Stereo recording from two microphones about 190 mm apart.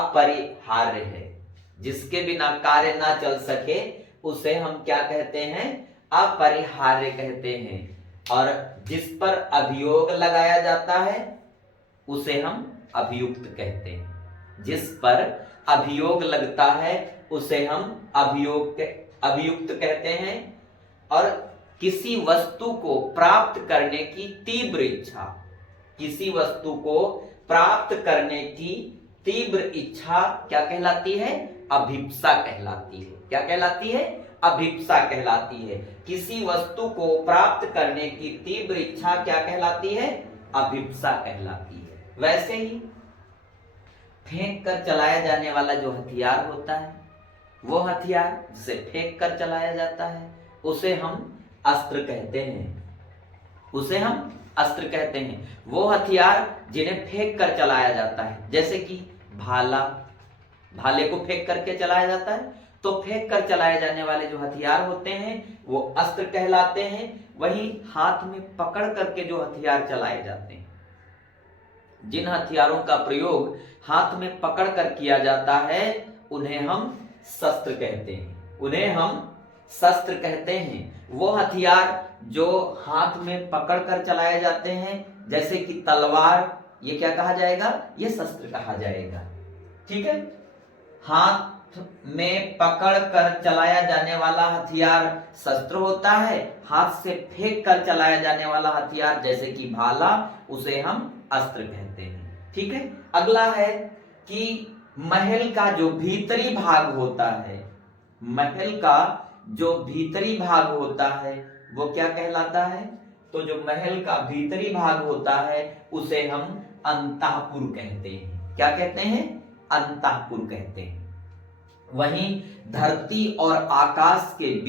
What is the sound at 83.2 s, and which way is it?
A man's voice, 15° right (ahead or behind).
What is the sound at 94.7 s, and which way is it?
A man's voice, 15° right (ahead or behind).